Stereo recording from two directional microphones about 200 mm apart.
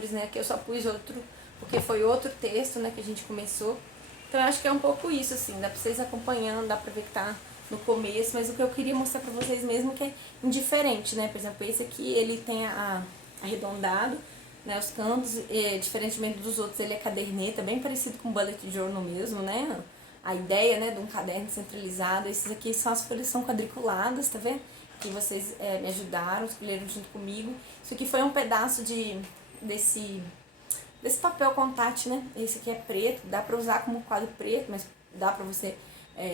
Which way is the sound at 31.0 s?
25° right (ahead or behind).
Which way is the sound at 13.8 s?
25° right (ahead or behind).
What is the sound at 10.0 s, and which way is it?
Speech, 20° right (ahead or behind).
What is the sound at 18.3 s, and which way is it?
Speech, 20° right (ahead or behind).